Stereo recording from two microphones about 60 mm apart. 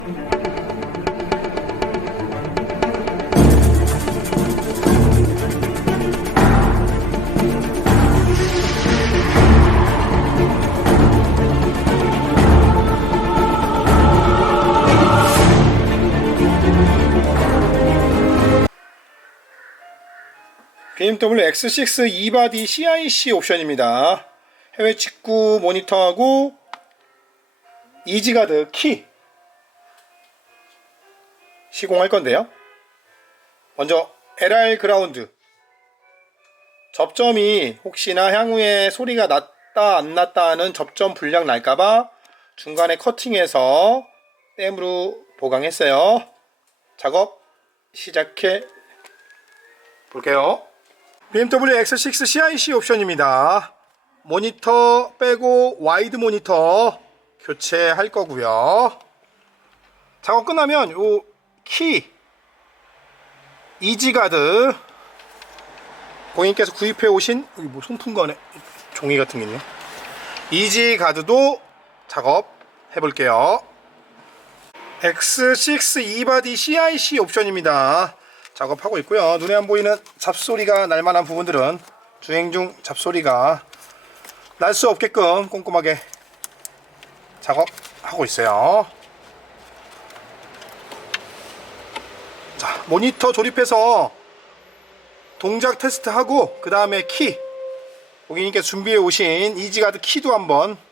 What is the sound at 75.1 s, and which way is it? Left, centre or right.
Speech, centre.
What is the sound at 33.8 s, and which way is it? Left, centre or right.
Speech, centre.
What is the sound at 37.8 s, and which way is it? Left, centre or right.
Speech, centre.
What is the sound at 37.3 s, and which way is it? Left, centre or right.
Speech, centre.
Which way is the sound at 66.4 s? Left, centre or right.
Centre.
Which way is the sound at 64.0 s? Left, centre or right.
Right.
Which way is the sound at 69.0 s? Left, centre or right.
Centre.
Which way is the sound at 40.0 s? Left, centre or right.
Centre.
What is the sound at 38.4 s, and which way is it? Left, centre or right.
A man's voice, centre.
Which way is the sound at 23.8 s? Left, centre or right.
Centre.